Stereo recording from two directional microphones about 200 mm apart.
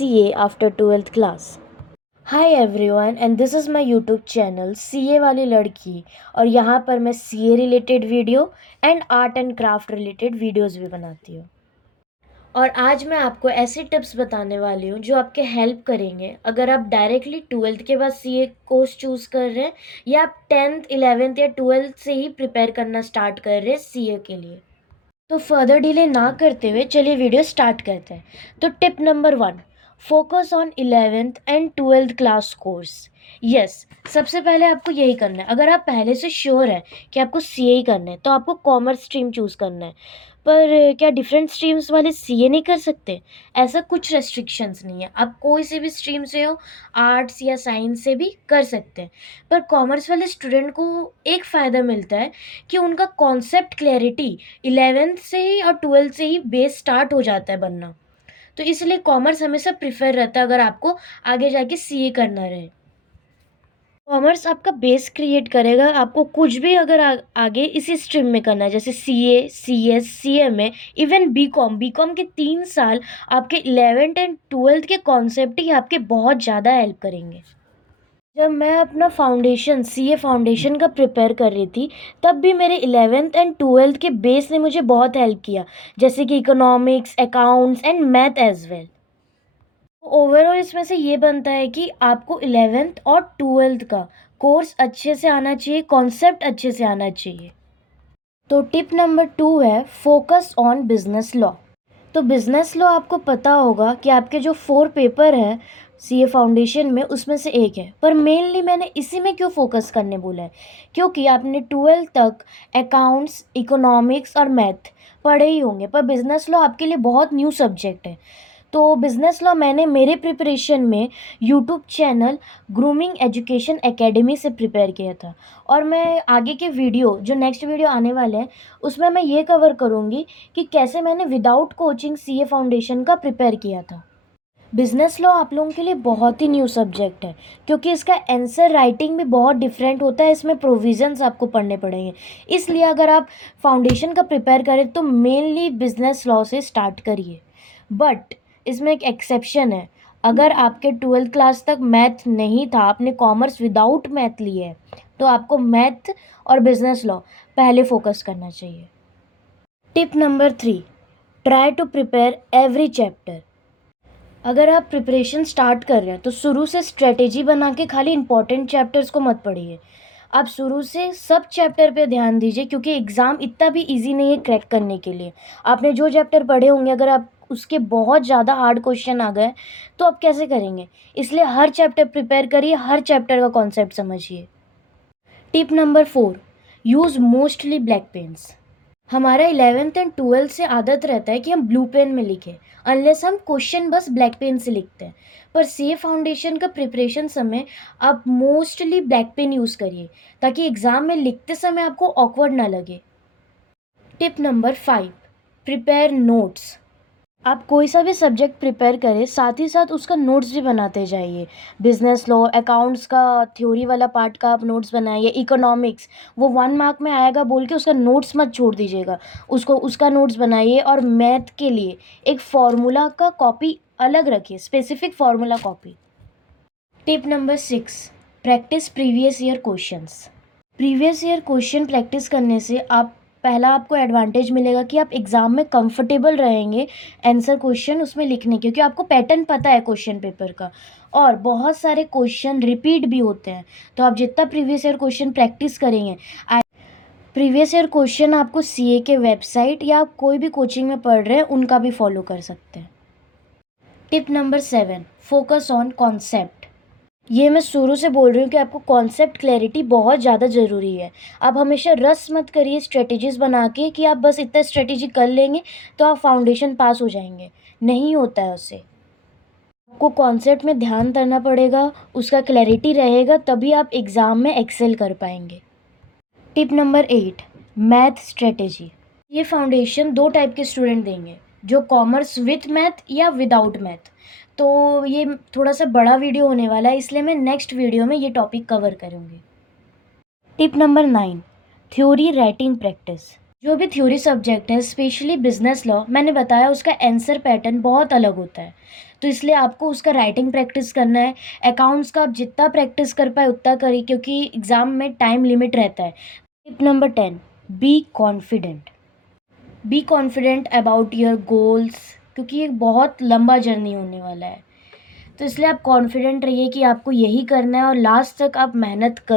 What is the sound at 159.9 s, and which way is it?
Speech, 40° left (ahead or behind).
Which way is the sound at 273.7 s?
30° left (ahead or behind).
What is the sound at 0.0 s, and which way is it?
A woman's voice, 30° left (ahead or behind).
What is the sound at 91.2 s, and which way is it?
Speech, 40° left (ahead or behind).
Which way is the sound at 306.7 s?
25° left (ahead or behind).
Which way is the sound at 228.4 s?
45° left (ahead or behind).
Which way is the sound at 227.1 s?
45° left (ahead or behind).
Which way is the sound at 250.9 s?
35° left (ahead or behind).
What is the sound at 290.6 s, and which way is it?
A woman's voice, 30° left (ahead or behind).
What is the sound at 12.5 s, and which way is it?
A woman's voice, 50° left (ahead or behind).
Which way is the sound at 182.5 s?
35° left (ahead or behind).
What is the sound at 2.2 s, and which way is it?
A woman's voice, 40° left (ahead or behind).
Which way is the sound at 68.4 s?
40° left (ahead or behind).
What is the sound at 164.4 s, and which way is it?
Speech, 40° left (ahead or behind).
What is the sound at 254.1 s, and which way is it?
A woman's voice, 40° left (ahead or behind).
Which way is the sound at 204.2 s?
45° left (ahead or behind).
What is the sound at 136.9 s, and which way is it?
A woman's voice, 30° left (ahead or behind).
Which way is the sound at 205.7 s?
45° left (ahead or behind).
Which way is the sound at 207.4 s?
30° left (ahead or behind).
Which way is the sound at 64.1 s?
35° left (ahead or behind).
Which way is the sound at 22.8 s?
50° left (ahead or behind).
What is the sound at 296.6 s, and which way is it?
Speech, 40° left (ahead or behind).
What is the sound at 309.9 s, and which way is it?
A woman's voice, 40° left (ahead or behind).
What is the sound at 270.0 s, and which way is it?
Speech, 30° left (ahead or behind).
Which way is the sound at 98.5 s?
35° left (ahead or behind).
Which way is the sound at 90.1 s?
35° left (ahead or behind).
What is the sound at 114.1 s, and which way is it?
A woman's voice, 35° left (ahead or behind).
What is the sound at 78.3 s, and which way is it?
Speech, 40° left (ahead or behind).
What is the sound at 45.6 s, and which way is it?
Speech, 50° left (ahead or behind).